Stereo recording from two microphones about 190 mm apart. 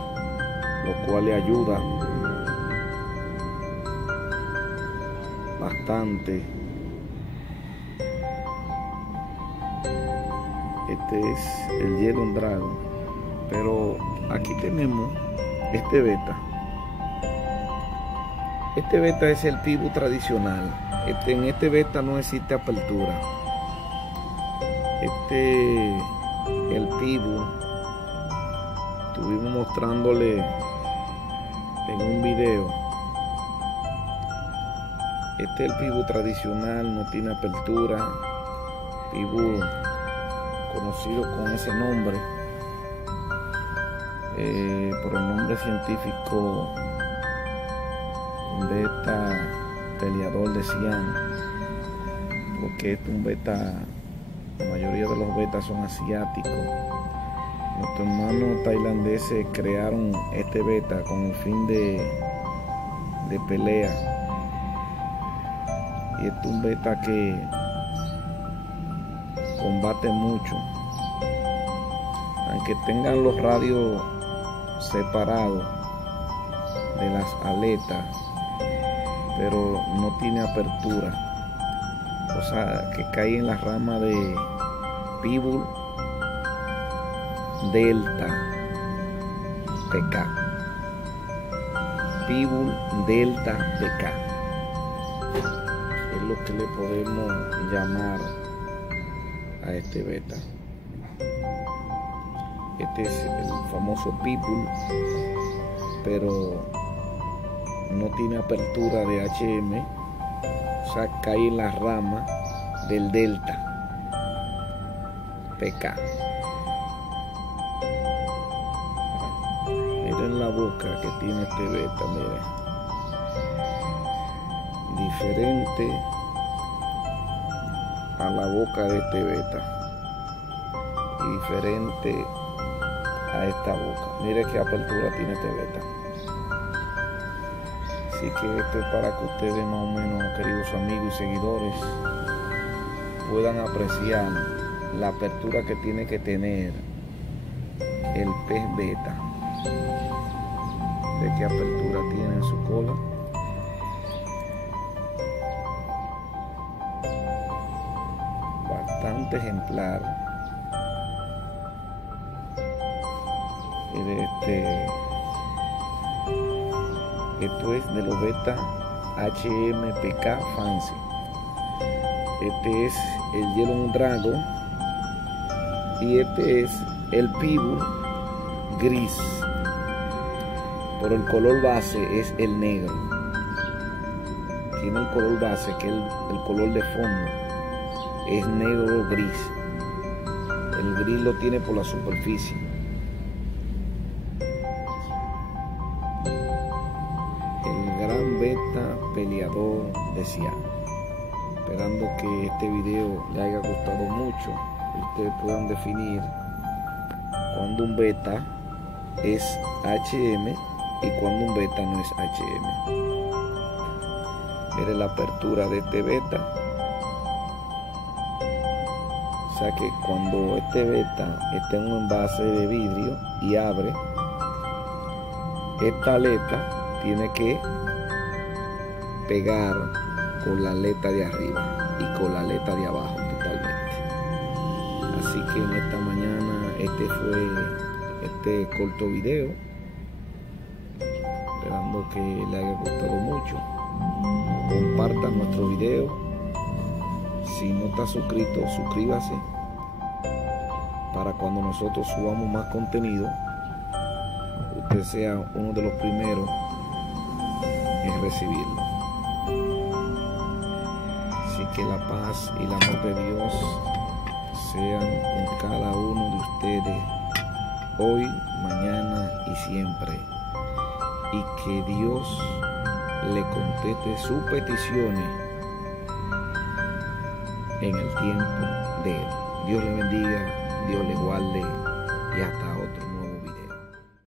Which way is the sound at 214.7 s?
5° right (ahead or behind).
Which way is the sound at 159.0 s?
5° right (ahead or behind).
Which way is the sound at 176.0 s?
10° right (ahead or behind).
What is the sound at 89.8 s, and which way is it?
Speech, 5° left (ahead or behind).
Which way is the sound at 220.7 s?
15° right (ahead or behind).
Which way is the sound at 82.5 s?
5° left (ahead or behind).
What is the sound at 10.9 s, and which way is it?
Speech, centre (ahead or behind).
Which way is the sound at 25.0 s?
10° right (ahead or behind).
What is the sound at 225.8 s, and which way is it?
Speech, 15° right (ahead or behind).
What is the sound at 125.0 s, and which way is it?
Speech, centre (ahead or behind).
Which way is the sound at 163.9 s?
5° right (ahead or behind).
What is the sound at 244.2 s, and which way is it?
Music, 5° right (ahead or behind).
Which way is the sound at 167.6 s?
5° right (ahead or behind).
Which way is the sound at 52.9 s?
5° left (ahead or behind).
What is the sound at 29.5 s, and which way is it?
Speech, 5° right (ahead or behind).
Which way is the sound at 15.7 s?
5° right (ahead or behind).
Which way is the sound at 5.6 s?
Centre (ahead or behind).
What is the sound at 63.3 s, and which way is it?
Speech, centre (ahead or behind).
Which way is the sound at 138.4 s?
Centre (ahead or behind).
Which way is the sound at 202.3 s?
5° right (ahead or behind).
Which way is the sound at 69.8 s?
Centre (ahead or behind).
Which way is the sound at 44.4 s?
Centre (ahead or behind).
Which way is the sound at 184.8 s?
5° right (ahead or behind).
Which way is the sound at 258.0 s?
10° right (ahead or behind).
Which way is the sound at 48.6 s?
Centre (ahead or behind).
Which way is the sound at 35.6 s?
Centre (ahead or behind).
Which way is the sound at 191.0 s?
10° right (ahead or behind).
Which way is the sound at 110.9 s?
Centre (ahead or behind).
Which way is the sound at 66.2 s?
5° left (ahead or behind).